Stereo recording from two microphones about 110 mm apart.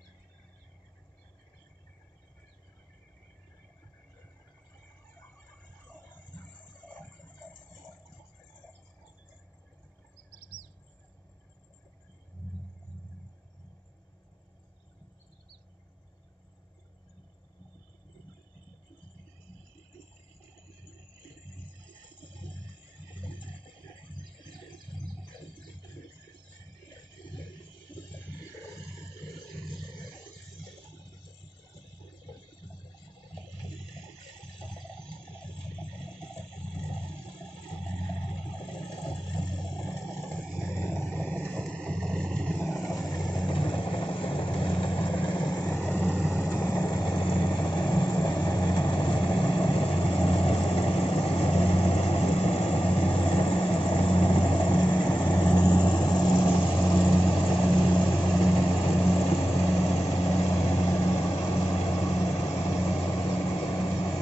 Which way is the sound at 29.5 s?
40° left (ahead or behind).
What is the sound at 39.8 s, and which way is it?
Vehicle, 25° left (ahead or behind).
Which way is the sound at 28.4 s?
25° left (ahead or behind).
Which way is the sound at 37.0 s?
5° left (ahead or behind).